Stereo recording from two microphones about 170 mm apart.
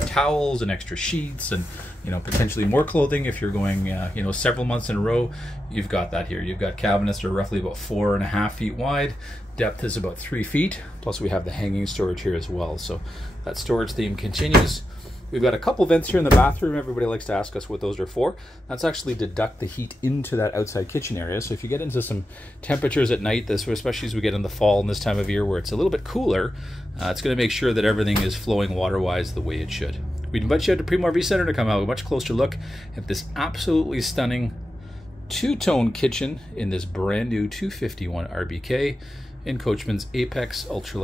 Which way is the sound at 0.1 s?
5° left (ahead or behind).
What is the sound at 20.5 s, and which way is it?
Speech, 15° left (ahead or behind).